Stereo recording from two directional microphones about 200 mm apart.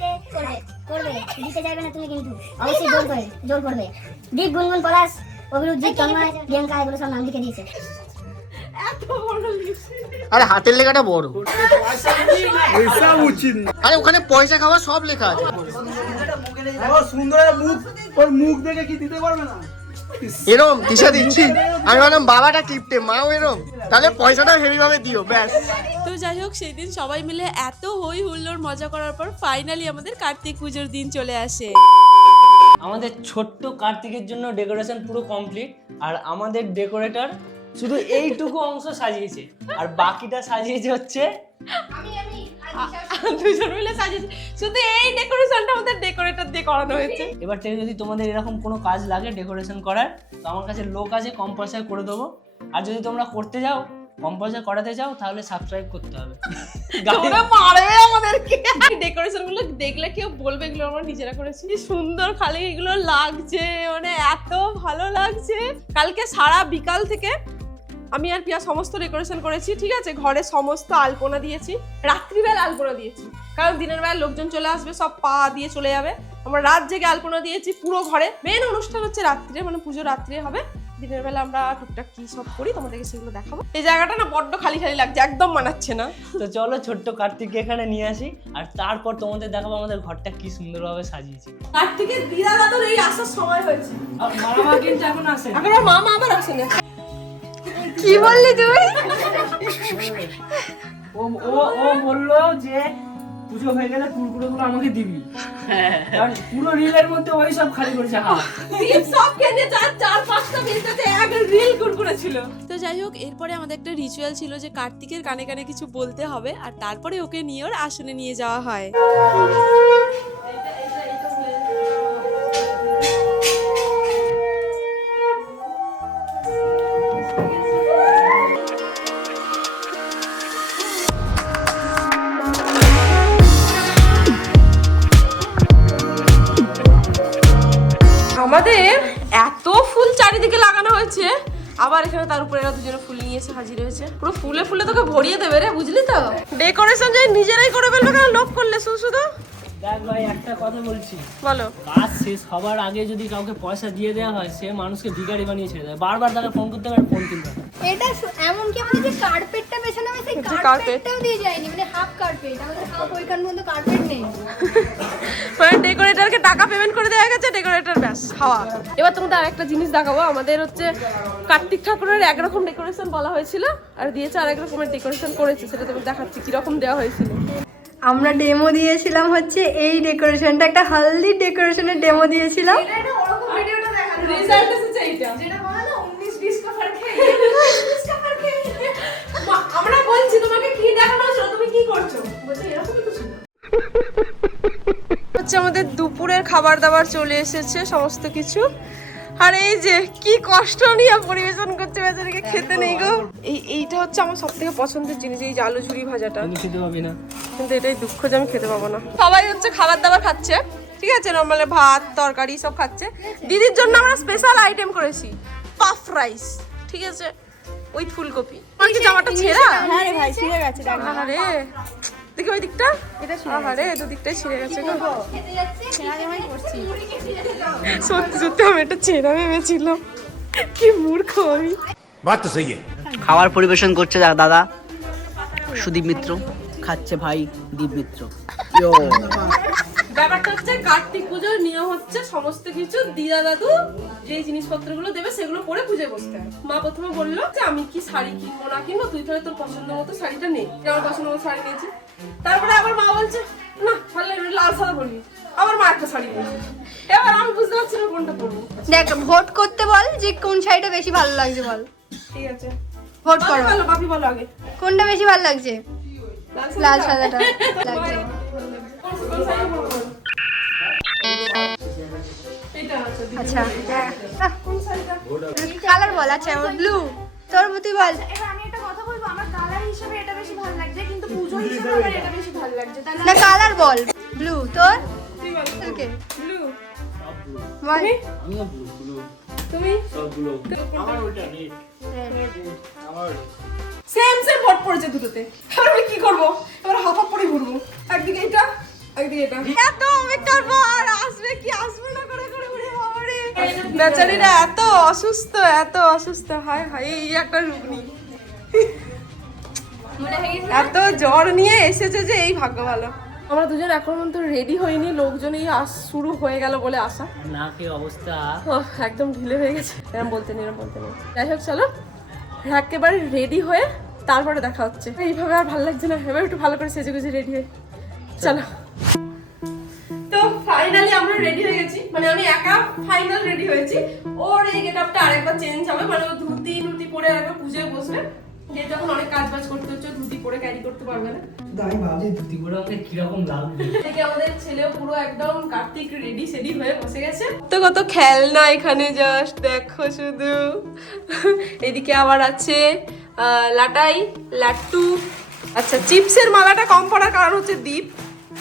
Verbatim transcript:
করবে করবে দিতে যাবে না তুমি কিন্তু অবশ্যই জোর করে জোর করবে। দীপ, গুনগুন, পলাশ, অভিরুদ্ধ, তন্ময়, প্রিয়াঙ্কা এগুলো সব নাম লিখে দিয়েছে। আরে হাতের লেখাটা বড়, আরে ওখানে পয়সা খাওয়া সব লেখা আছে। মুখ দেখে কি দিতে পারবে না এরম দিশা দিচ্ছি আমি, বললাম বাবাটা কিপটে, মাও এরম, তাহলে পয়সাটা হেভি ভাবে দিও ব্যাস। তো যাই হোক, সেই দিন সবাই মিলে এত হই হুল্লোড় মজা করার পর ফাইনালি আমাদের কার্তিক পুজোর দিন চলে আসে। আমাদের ছোট্ট কার্তিকের জন্য ডেকোরেশন পুরো কমপ্লিট, আর আমাদের ডেকোরেটর শুধু এইটুকু অংশ সাজিয়েছে আর বাকিটা সাজিয়েছে হচ্ছে দুজন মিলে সাজিয়েছে। শুধু এই ডেকোরেশনটা আমাদের ডেকোরেটর দিয়ে করানো হয়েছে। এবার থেকে যদি তোমাদের এরকম কোনো কাজ লাগে ডেকোরেশন করার, তো আমার কাছে লোক আছে, কম পয়সায় করে দেবো। আর যদি তোমরা করতে যাও, কম পয়সায় করাতে চাও, তাহলে সাবস্ক্রাইব করতে হবে। তোমরা পারবে আমাদেরকে। ডেকোরেশন গুলো দেখলে কেউ বলবে এগুলো আমরা নিজেরা করেছি, সুন্দর খালি এগুলো লাগছে, মানে এত ভালো লাগছে। কালকে সারা বিকাল থেকে আমি আর পিয়া সমস্ত ডেকোরেশন করেছি, ঠিক আছে। ঘরে সমস্ত আলপনা দিয়েছি, রাত্রিবেলা আলপনা দিয়েছি, কারণ দিনের বেলা লোকজন চলে আসবে, সব পা দিয়ে চলে যাবে। আমরা রাত জেগে আলপনা দিয়েছি পুরো ঘরে। মেন অনুষ্ঠান হচ্ছে রাত্রে, মানে পুজো রাত্রে হবে। দিনের বেলা আমরা টুকটাক কি সব করি তোমাদেরকে সেগুলো দেখাবো। এই জায়গাটা না বড্ড খালি খালি লাগছে, একদম মানাচ্ছে না। তো চলো ছোট্ট কার্তিককে এখানে নিয়ে আসি, আর তারপর তোমাদের দেখাবো আমাদের ঘরটা কি সুন্দরভাবে সাজিয়েছি। কার্তিকের দিদা দাদুর এই আসার সময় হয়েছে, আর মামা কিন্তু এখন আসে। এখন মামা আবার আসে না। কি বললি তুই? ও ও ও বললো যে পুজো হয়ে গেলে কুরকুরেগুলো আমাকে দিবি। হ্যাঁ, কারণ পুরো রিলের মধ্যে ওই সব খালি করেছে। হ্যাঁ, দীপ সব কেনে চার চার পাঁচটা মিনিটে এক রিল কুরকুরে ছিল। তো যাই হোক, এরপরে আমাদের একটা রিচুয়াল ছিল যে কার্তিকের কানে কানে কিছু বলতে হবে, আর তারপরে ওকে নিয়ে ওর আসনে নিয়ে যাওয়া হয়। আমাদের এত ফুল চারিদিকে লাগানো হয়েছে, আবার এখানে তার উপরে এরা দুজনে ফুল নিয়ে এসে হাজির হয়েছে। পুরো ফুলে ফুলে তোকে ভরিয়ে দেবে রে, বুঝলি তো। ডেকোরেশন যাই নিজেরাই করে ফেলবে, কারণ লোক করলে শুধু শুধু। দেখ ভাই, একটা কথা বলছি, বলো। কাজ শেষ হবার আগে যদি কাউকে পয়সা দিয়ে দেওয়া হয়, সে মানুষকে ভিখারি বানিয়ে ছেড়ে দেয়। বারবার তাকে ফোন করতে হবে, ফোন তুলতে হবে। এটা এমন কি মানে যে কার্পেটটা পেছনে আমি সেই কার্পেটটাও দিয়ে যায়নি, মানে হাফ কার্পেট, আমাদের হাফ ওইখান পর্যন্ত কার্পেট নেই। মানে ডেকোরেটরকে টাকা পেমেন্ট করে দেওয়া গেছে, ডেকোরেটর ব্যাস খাওয়া। এবার তোমাদের আরেকটা জিনিস দেখাবো। আমাদের হচ্ছে কার্তিক ঠাকুরের একরকম ডেকোরেশন বলা হয়েছিল, আর দিয়েছে আরেক রকমের ডেকোরেশন করেছে, সেটা তোমাদের দেখাচ্ছি কিরকম দেওয়া হয়েছিল। আমরা ডেমো দিয়েছিলাম হচ্ছে এই ডেকোরেশনটা, একটা হলদি ডেকোরেশনের ডেমো দিয়েছিলাম। এটা ওরকম ভিডিওটা দেখানো, রেজাল্ট এসেছে এইটা, যেটা বলা না উনিশ বিশ কা ফার খেয়ে বিশ কা ফার খেয়ে। আমরা বলছি তোমাকে কি দেখানো হলো, তুমি কি করছো? বলছে এরকম কিছু না। হচ্ছে আমাদের দুপুরের খাবার দাবার চলে এসেছে সমস্ত কিছু। আর এই যে কি কষ্ট নিয়ে পরিবেশন করছে বেচারাকে, খেতে নেই গো। এই এইটা হচ্ছে আমার সব থেকে পছন্দের জিনিস, এই আলু ঝুরি ভাজাটা। খেতে পাবি না, কিন্তু এটাই দুঃখ যে আমি খেতে পাবো না। সবাই হচ্ছে খাবার দাবার খাচ্ছে, ঠিক আছে, নর্মাল ভাত তরকারি সব খাচ্ছে। দিদির জন্য আমরা স্পেশাল আইটেম করেছি পাফ রাইস, ঠিক আছে, উইথ ফুলকপি। আমার কি জামাটা ছেঁড়া? হ্যাঁ রে ভাই, ছিঁড়ে গেছে। আরে দেখি ওই দিকটা, এটা আরে দুদিকটাই ছিঁড়ে গেছে গো। ছেঁড়া জামাই পরছি, সত্যি সত্যি আমি এটা ছেঁড়া ভেবেছিল। কি মূর্খ আমি। বাত তো সহি। খাবার পরিবেশন করছে দাদা সুদীপ মিত্র, খাচ্ছে ভাই দীপ মিত্র। ইয়ো ব্যাপারটা হচ্ছে কার্তিক পুজোর নিয়ম হচ্ছে সমস্ত কিছু দিদা দাদু যে জিনিসপত্রগুলো দেবে সেগুলো পরে পুজো বসতে হয়। মা প্রথমে বললো যে আমি কি শাড়ি কিনবো না কিনবো, তুই তাহলে তোর পছন্দ মতো শাড়িটা নে। আমার পছন্দ মতো শাড়ি নিয়েছি। তারপরে আবার মা বলছে না ভালো লাল সাদা পরবি, আবার মা একটা শাড়ি নিয়েছে। এবার আমি বুঝতে পারছি না কোনটা পরবো। দেখ ভোট করতে বল যে কোন শাড়িটা বেশি ভালো লাগছে বল। ঠিক আছে ভোট করো। বলো বাপি বলো আগে কোনটা বেশি ভালো লাগছে। লাল সাদাটা লাগছে। আচ্ছা কোন শাড়িটা? কালার বল। আচ্ছা ওর ব্লু। তোর তুই বল। এবার আমি একটা কথা বলবো, আমার কালার হিসেবে এটা বেশি ভালো লাগছে, কিন্তু পূজো হিসেবে আমার এটা বেশি ভালো লাগছে। তাহলে না কালার বল। ব্লু। তোর তুই বল। ওকে ব্লু। বল আমিও ব্লু। ব্লু তুমি সব ব্লু। আমার ওটা নেই। আমার সেম সেম ভোট পড়েছে দুটোতে। আমি কি করব? এবার হাফ হাফ করে ঘুরবো, একদিকে এটা একদিকে এটা। এত অপেক্ষার পর আসবে কি আসবে না করে করে উড়ে বাবারে। বেচারিরা এত অসুস্থ এত অসুস্থ। হায় হায় এই একটা রুগনি, এত জ্বর নিয়ে এসেছে যে এই ভাগ্য ভালো। আমরা দুজন এখন পর্যন্ত রেডি হইনি, লোকজন এই আস শুরু হয়ে গেল বলে আসা। না কি অবস্থা, একদম ঢিলে হয়ে গেছে। এরকম বলতে নেই এরকম বলতে নেই। যাই হোক চলো একেবারে রেডি হয়ে তারপরে দেখা হচ্ছে। এইভাবে আর ভালো লাগছে না, এবার একটু ভালো করে সেজে গুজে রেডি হয়ে চলো। তো ফাইনালি আমরা রেডি হয়ে গেছি, মানে আমি একা ফাইনাল রেডি হয়েছি। ওর এই গেটআপটা আরেকবার চেঞ্জ হবে, মানে ও ধুতি ধুতি পরে আরেকবার পুজোয় বসবে। যে যখন অনেক কাজ বাজ করতে হচ্ছে ধুতি পরে ক্যারি করতে পারবে না। আমি ভাবছি ধুতি পরে আমাকে কি রকম লাগবে। এদিকে আমাদের ছেলেও পুরো একদম কার্তিক রেডি সেডি হয়ে বসে গেছে। তো কত খেলনা এখানে জাস্ট দেখো শুধু। এদিকে আবার আছে লাটাই লাট্টু। আচ্ছা চিপসের মালাটা কম পড়ার কারণ হচ্ছে দীপ,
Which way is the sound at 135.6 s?
Centre (ahead or behind).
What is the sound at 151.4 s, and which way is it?
Speech, 5° left (ahead or behind).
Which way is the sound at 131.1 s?
Centre (ahead or behind).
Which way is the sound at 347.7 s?
Centre (ahead or behind).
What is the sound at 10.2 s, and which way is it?
A man's voice, 20° left (ahead or behind).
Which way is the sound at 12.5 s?
35° right (ahead or behind).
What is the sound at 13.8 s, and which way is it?
A man's voice, 25° left (ahead or behind).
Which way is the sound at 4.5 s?
Centre (ahead or behind).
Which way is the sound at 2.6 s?
Centre (ahead or behind).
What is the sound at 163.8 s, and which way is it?
Speech, centre (ahead or behind).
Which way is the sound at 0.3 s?
15° left (ahead or behind).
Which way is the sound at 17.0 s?
55° left (ahead or behind).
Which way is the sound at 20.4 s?
20° left (ahead or behind).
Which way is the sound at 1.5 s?
15° left (ahead or behind).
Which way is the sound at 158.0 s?
10° left (ahead or behind).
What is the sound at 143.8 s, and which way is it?
Speech, centre (ahead or behind).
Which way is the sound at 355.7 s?
5° left (ahead or behind).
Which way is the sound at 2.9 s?
15° left (ahead or behind).